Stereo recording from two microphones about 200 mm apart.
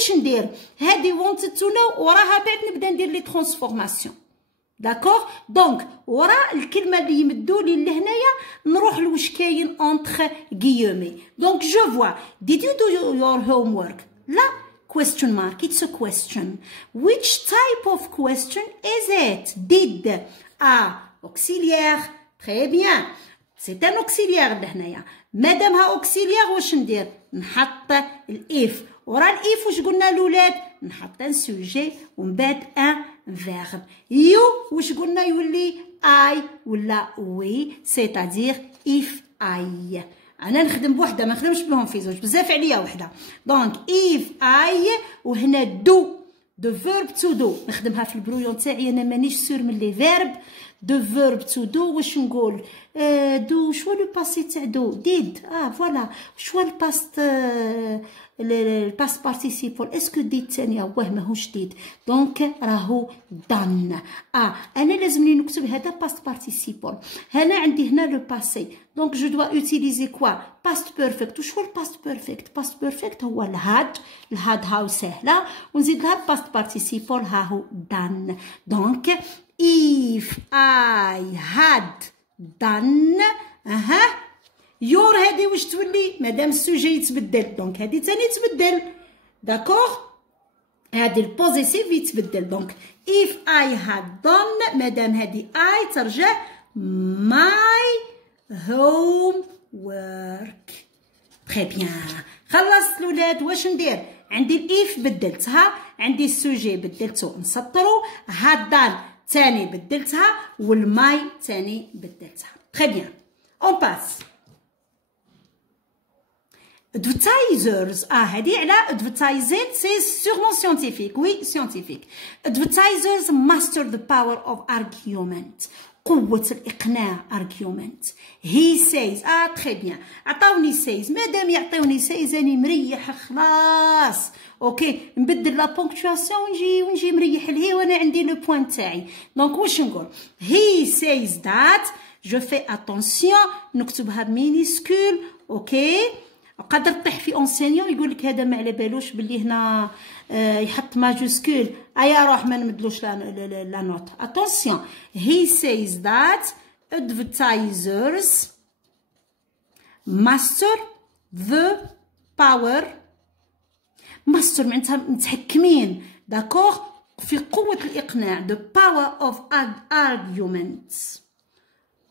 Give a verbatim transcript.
اش ندير هادي wanted to know وراها بعد نبدا ندير لي ترانسفورماسيون داكوغ دونك وراء الكلمه اللي يمدوا لي لهنايا نروح لواش كاين entre guillemets donc je vois did you do your homework لا question mark it's a question which type of question is it did ah auxiliaire très bien c'est un auxiliaire لهنايا مادامها auxiliaire واش ندير نحط الاف ورا الاف واش قلنا الاولاد نحط ان سوجي ومن بعد ان verbe you واش قلنا يولي I ولا we c'est-à-dire if I انا نخدم بوحده ما نخدمش بهم في زوج بزاف عليا وحده دونك if I وهنا do the verb to do نخدمها في البرويون تاعي انا مانيش سور من لي verb the verb to do واش نقول آه دو شو لو باسي تاع دو did اه فوالا شو الباست آه الباست بارتيسيبل اسكو ديت ثانيه واه ماهوش ديت دونك راهو دان اه انا لازمني نكتب هذا باست بارتيسيبل هنا عندي هنا لو باسي دونك جو دوا اوتيليزي كوا باست بيرفكت وش هو الباست بيرفكت باست بيرفكت هو الهاد الهاد هاو سهله ونزيد لها باست بارتيسيبل ها هو دان دونك if I had done اها يور هادي واش تولي مادام السوجي يتبدل دونك هادي ثاني تبدل داكوغ هادي البوزيتيف يتبدل دونك if I had done مادام هادي I ترجع my homework تري بيان خلصت الولاد واش ندير عندي الاف بدلتها عندي السوجي بدلته نسطرو هاد دان ثاني بدلتها والماي ثاني بدلتها تري بيان اون باس advertisers اه هادي على advertising سي sûrement scientifique oui scientifique advertisers master the power of argument قوة الإقناع argument he says اه تري بيان عطاوني says مادام يعطيوني says راني مريح خلاص اوكي نبدل لا بونكتواسيون ونجي ونجي مريح لهي وانا عندي لو بوين تاعي دونك واش نقول he says that je fais attention نكتبها بمينيسكول اوكي قدر طيح في اونسينيون يقول لك هذا ما على بالوش باللي هنا آه يحط ماجوسكول ايا روح ما نمدلوش لا لا نوت اتونسيون he says that advertisers master the power master معناتها متحكمين داكوغ في قوة الإقناع the power of arguments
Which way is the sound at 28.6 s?
50° left (ahead or behind).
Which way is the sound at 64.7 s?
40° left (ahead or behind).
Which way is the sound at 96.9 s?
70° left (ahead or behind).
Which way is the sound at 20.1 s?
50° left (ahead or behind).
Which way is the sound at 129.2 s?
50° left (ahead or behind).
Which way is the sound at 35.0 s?
45° left (ahead or behind).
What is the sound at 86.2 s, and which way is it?
A man's voice, 45° left (ahead or behind).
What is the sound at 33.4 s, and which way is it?
A woman's voice, 50° left (ahead or behind).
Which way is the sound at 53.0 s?
45° left (ahead or behind).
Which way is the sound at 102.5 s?
50° left (ahead or behind).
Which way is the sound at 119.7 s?
50° left (ahead or behind).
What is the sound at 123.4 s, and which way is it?
A woman's voice, 45° left (ahead or behind).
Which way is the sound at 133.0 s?
50° left (ahead or behind).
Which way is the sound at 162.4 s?
50° left (ahead or behind).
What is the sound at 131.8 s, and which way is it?
Speech, 40° left (ahead or behind).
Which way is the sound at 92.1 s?
45° left (ahead or behind).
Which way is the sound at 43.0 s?
50° left (ahead or behind).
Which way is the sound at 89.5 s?
45° left (ahead or behind).